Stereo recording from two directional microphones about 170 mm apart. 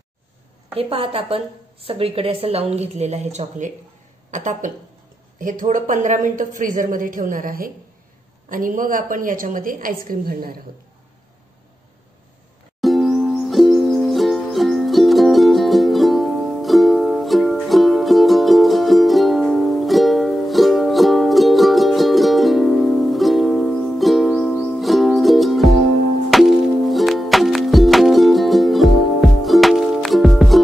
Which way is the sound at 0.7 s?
35° right (ahead or behind).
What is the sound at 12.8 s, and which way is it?
Music, centre (ahead or behind).